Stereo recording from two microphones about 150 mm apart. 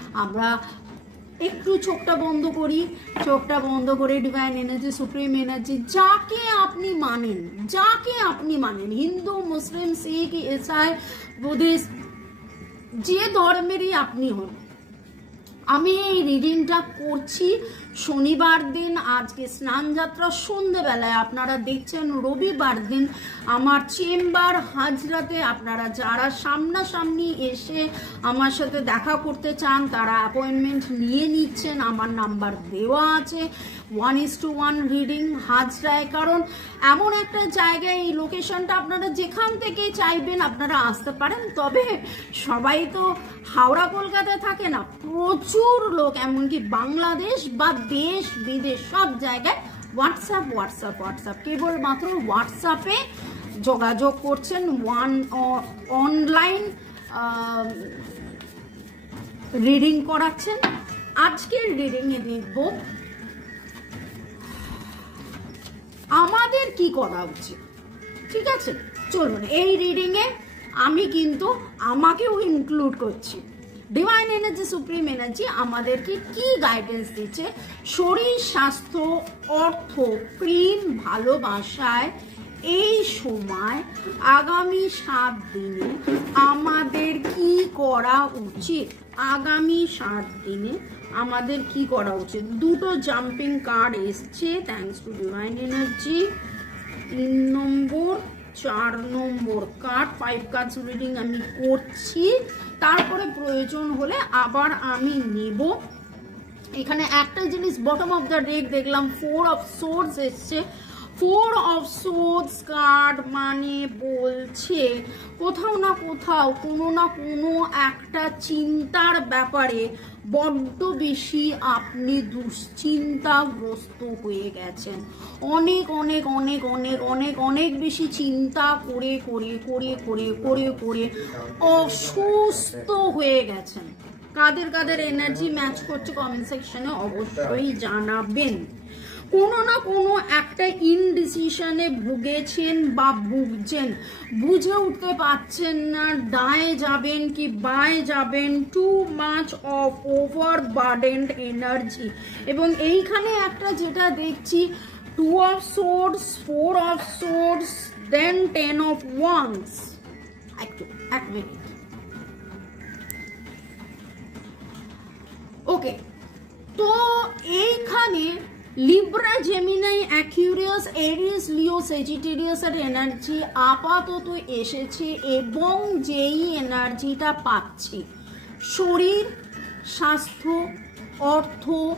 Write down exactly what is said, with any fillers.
আমরা একটু চোখটা বন্ধ করি, চোখটা বন্ধ করে ডিভাইন এনার্জি, সুপ্রিম এনার্জি, যাকে আপনি মানেন, যাকে আপনি মানেন, হিন্দু, মুসলিম, শিখ, ইসাই, বুদ্ধিস্ট, যে ধর্মেরই আপনি হন, আমি এই রিডিংটা করছি শনিবার দিন। আজকে স্নান যাত্রা সন্ধ্যেবেলায়, আপনারা দেখছেন রবিবার দিন আমার চেম্বার হাজরাতে। আপনারা যারা সামনাসামনি এসে আমার সাথে দেখা করতে চান তারা অ্যাপয়েন্টমেন্ট নিয়ে নিচ্ছেন, আমার নাম্বার দেওয়া আছে। One is to one reading হাজরায়, কারণ এমন একটা জায়গায় এই লোকেশনটা আপনারা যেখান থেকে চাইবেন আপনারা আসতে পারেন। তবে সবাই তো হাওড়া কলকাতায় থাকে না, প্রচুর লোক এমনকি বাংলাদেশ বা দেশ বিদেশ সব জায়গায় হোয়াটসঅ্যাপ হোয়াটসঅ্যাপ হোয়াটসঅ্যাপ কেবলমাত্র হোয়াটসঅ্যাপে যোগাযোগ করছেন। ওয়ান অনলাইন রিডিং করাচ্ছেন। আজকের রিডিংয়ে দেখব আমাদের কি করা উচিত, ঠিক আছে? চলুন, এই রিডিংয়ে আমি কিন্তু আমাকেও ইনক্লুড করছি। ডিভাইন এনার্জি, সুপ্রিম এনার্জি আমাদেরকে কি গাইডেন্স দিচ্ছে শরীর, স্বাস্থ্য, অর্থ, প্রেম, ভালোবাসায় এই সময় আগামী সাত দিনে আমাদের কি করা উচিত? আগামী সাত দিনে আমাদের কি করা উচিত? দুটো জাম্পিং কার্ড এসছে, থ্যাঙ্কস টু ডিভাইন এনার্জি। তিন নম্বর, চার নম্বর কার্ড, ফাইভ কার্ডস রিডিং আমি করছি, তারপরে প্রয়োজন হলে আবার আমি নেব। এখানে একটা জিনিস বটম অফ দ্য ডেক দেখলাম, ফোর অফ সোর্ডস এসছে। ফোর অফ সোর্ডস কার্ড মানে বলছে কোথাও না কোথাও কোনো না কোনো একটা চিন্তার ব্যাপারে বড্ড বেশি আপনি দুশ্চিন্তাগ্রস্ত হয়ে গেছেন। অনেক অনেক অনেক অনেক অনেক অনেক বেশি চিন্তা করে করে করে করে করে করে অসুস্থ হয়ে গেছেন। কাদের কাদের এনার্জি ম্যাচ করছে কমেন্ট সেকশনে অবশ্যই জানাবেন। কোনো না কোনো একটা ইনডিসিশনে ভুগেছেন বা ভুগছেন, বুঝে উঠতে পারছেন না ডায়ে যাবেন কি বায়ে যাবেন। Too much of over burdened energy. এবং এইখানে একটা যেটা দেখছি, two of swords, four of swords, then ten of wands. একটু এক মিনিট, ওকে। তো এইখানে লিব্রা, জেমিনাই, অ্যাকুয়ারিয়াস, এরিয়াস, লিও, সেজিটেরিয়াসের এনার্জি আপাতত এসেছে। এবং যেই এনার্জিটা পাচ্ছি শরীর, স্বাস্থ্য, অর্থ,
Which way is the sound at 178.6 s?
20° left (ahead or behind).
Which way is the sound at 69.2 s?
20° left (ahead or behind).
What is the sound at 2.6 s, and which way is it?
A woman's voice, 20° left (ahead or behind).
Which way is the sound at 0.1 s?
20° left (ahead or behind).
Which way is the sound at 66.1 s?
25° left (ahead or behind).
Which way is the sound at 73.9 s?
20° left (ahead or behind).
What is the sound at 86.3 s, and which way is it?
A woman's voice, 20° left (ahead or behind).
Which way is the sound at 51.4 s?
20° left (ahead or behind).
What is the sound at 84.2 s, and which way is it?
A woman's voice, 20° left (ahead or behind).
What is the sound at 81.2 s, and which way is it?
A woman's voice, 20° left (ahead or behind).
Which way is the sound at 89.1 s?
15° left (ahead or behind).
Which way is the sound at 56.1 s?
20° left (ahead or behind).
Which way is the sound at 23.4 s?
20° left (ahead or behind).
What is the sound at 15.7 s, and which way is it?
A woman's voice, 20° left (ahead or behind).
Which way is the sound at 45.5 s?
20° left (ahead or behind).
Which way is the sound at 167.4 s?
20° left (ahead or behind).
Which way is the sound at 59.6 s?
15° left (ahead or behind).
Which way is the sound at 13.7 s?
20° left (ahead or behind).